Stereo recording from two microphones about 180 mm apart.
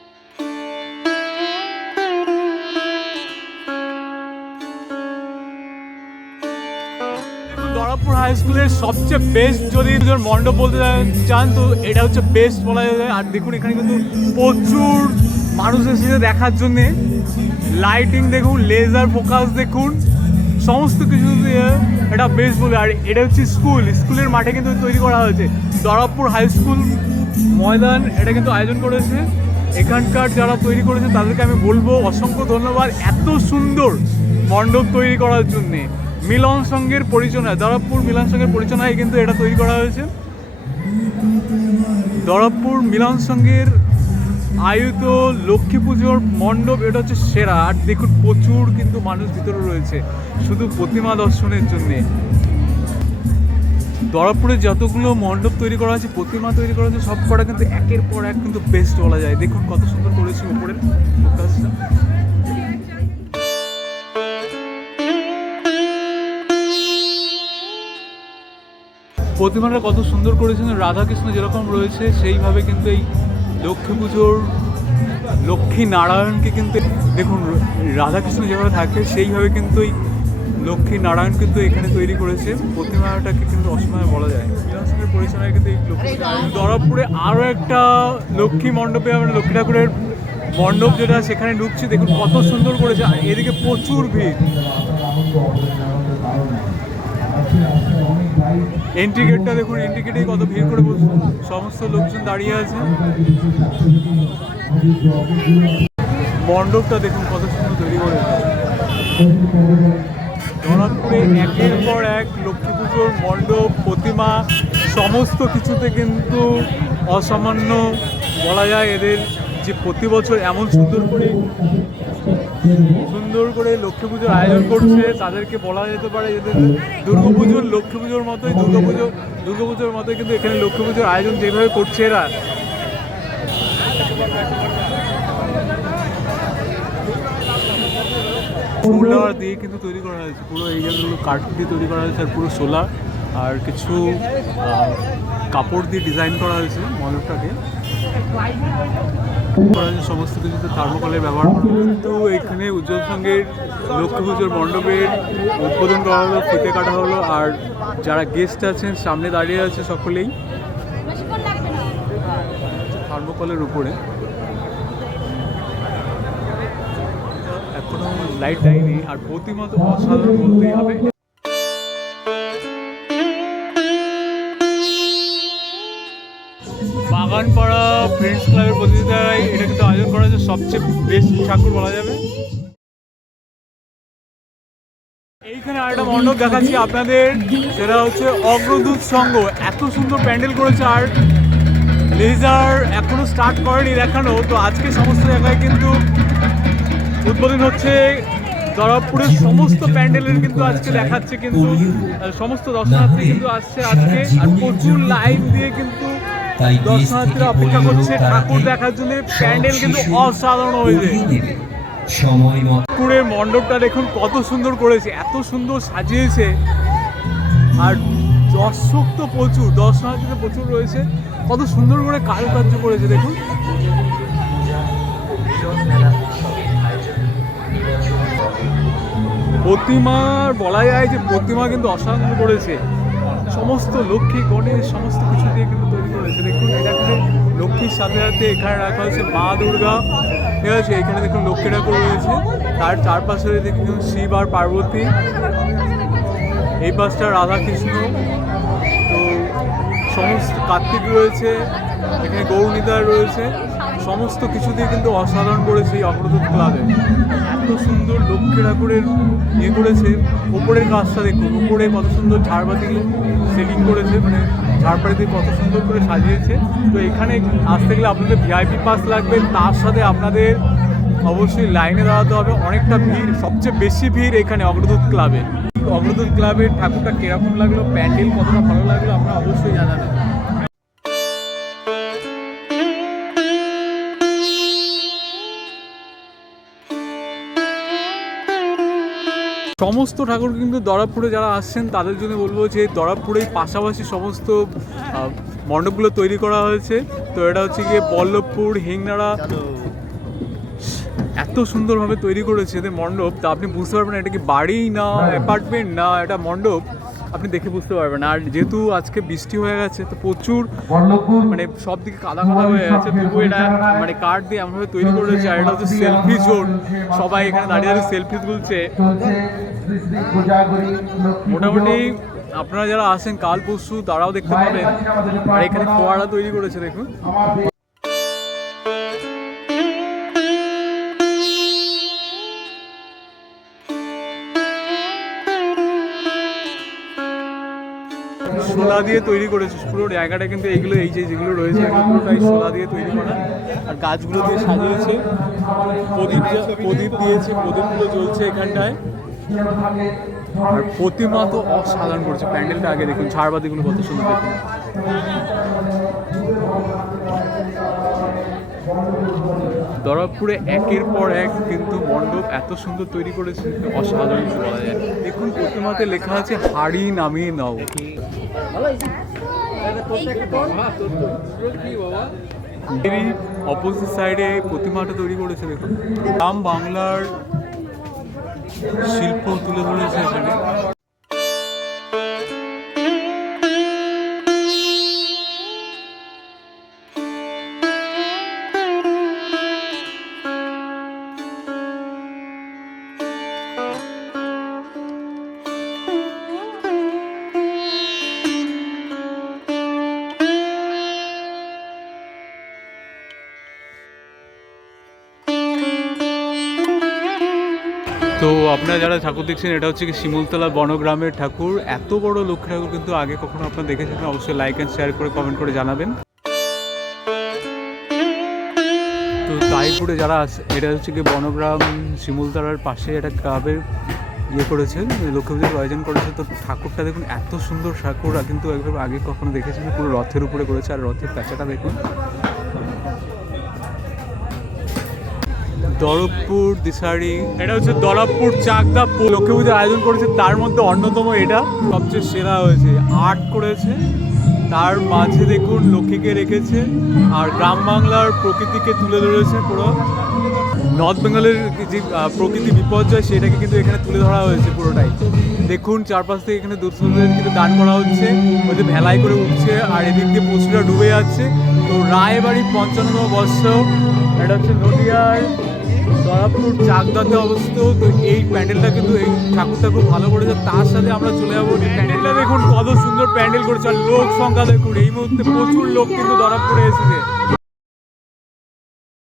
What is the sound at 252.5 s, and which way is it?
Speech, centre (ahead or behind).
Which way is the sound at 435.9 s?
Centre (ahead or behind).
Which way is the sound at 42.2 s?
Centre (ahead or behind).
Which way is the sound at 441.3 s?
15° right (ahead or behind).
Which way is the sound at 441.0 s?
30° right (ahead or behind).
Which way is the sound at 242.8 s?
Centre (ahead or behind).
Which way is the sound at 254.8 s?
Centre (ahead or behind).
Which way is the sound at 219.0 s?
Centre (ahead or behind).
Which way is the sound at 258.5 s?
10° right (ahead or behind).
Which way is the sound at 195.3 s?
Centre (ahead or behind).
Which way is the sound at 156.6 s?
10° left (ahead or behind).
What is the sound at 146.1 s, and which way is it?
Speech, centre (ahead or behind).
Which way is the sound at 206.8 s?
20° right (ahead or behind).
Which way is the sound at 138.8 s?
5° left (ahead or behind).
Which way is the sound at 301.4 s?
5° left (ahead or behind).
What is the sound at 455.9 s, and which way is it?
Speech, centre (ahead or behind).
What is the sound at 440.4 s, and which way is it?
A man's voice, 5° right (ahead or behind).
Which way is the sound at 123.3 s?
15° left (ahead or behind).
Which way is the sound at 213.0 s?
5° left (ahead or behind).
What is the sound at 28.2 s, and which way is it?
Speech, centre (ahead or behind).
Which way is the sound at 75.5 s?
5° left (ahead or behind).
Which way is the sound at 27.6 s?
15° right (ahead or behind).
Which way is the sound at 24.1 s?
5° left (ahead or behind).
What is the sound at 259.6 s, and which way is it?
Speech, centre (ahead or behind).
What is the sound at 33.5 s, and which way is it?
Speech, 5° left (ahead or behind).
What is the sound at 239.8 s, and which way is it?
Speech, 5° left (ahead or behind).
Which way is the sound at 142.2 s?
Centre (ahead or behind).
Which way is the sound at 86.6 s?
5° left (ahead or behind).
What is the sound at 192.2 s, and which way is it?
Speech, centre (ahead or behind).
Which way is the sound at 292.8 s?
Centre (ahead or behind).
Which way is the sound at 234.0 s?
5° left (ahead or behind).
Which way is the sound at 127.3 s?
5° left (ahead or behind).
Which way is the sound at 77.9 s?
5° left (ahead or behind).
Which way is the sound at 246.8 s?
5° left (ahead or behind).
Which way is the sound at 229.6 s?
5° left (ahead or behind).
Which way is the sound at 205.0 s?
15° right (ahead or behind).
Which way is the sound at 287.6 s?
Centre (ahead or behind).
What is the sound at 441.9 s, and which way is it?
Speech, centre (ahead or behind).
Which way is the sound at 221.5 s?
15° left (ahead or behind).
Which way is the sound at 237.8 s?
10° left (ahead or behind).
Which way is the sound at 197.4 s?
Centre (ahead or behind).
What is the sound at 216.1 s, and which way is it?
Speech, 5° right (ahead or behind).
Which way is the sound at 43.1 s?
15° right (ahead or behind).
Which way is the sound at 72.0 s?
5° left (ahead or behind).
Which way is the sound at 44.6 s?
Centre (ahead or behind).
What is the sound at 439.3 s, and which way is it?
A man's voice, 15° right (ahead or behind).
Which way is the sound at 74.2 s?
5° left (ahead or behind).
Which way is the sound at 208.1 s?
5° left (ahead or behind).